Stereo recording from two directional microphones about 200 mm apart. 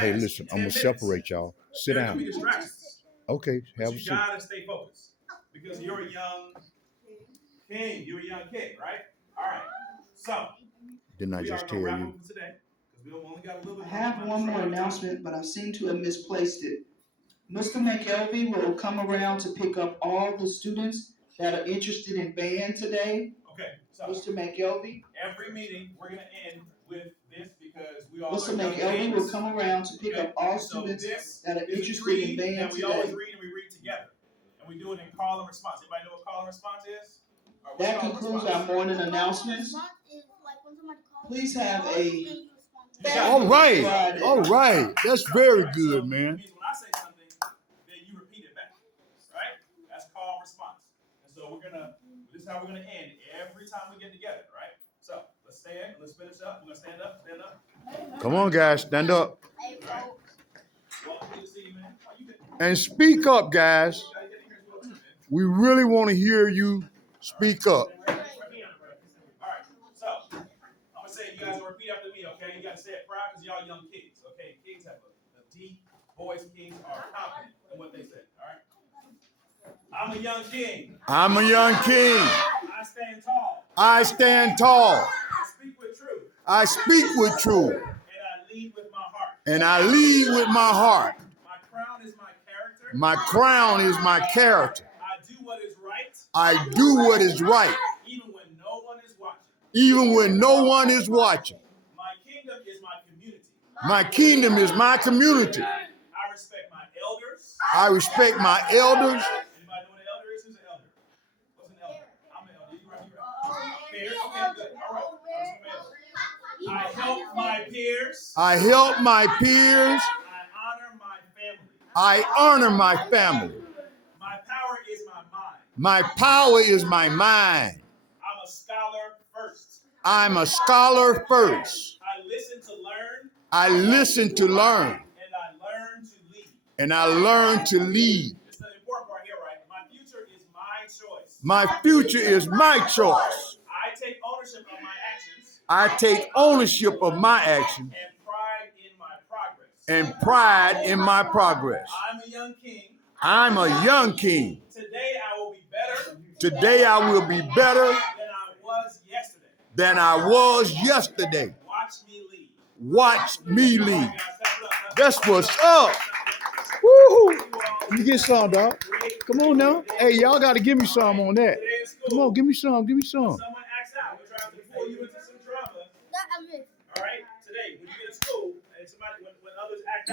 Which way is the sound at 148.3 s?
5° left (ahead or behind).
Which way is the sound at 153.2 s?
10° right (ahead or behind).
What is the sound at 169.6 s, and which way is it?
Speech, 45° left (ahead or behind).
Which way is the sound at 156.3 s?
15° right (ahead or behind).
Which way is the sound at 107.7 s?
20° right (ahead or behind).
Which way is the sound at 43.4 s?
35° right (ahead or behind).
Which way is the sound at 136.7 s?
20° right (ahead or behind).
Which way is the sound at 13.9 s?
15° left (ahead or behind).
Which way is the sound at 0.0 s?
35° left (ahead or behind).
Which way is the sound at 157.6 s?
15° right (ahead or behind).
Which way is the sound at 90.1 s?
20° right (ahead or behind).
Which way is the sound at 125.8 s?
20° right (ahead or behind).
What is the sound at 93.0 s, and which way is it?
Speech, 20° right (ahead or behind).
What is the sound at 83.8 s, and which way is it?
A man's voice, 15° right (ahead or behind).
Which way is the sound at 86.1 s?
5° left (ahead or behind).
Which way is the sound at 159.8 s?
15° right (ahead or behind).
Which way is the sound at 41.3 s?
15° right (ahead or behind).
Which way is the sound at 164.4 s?
Centre (ahead or behind).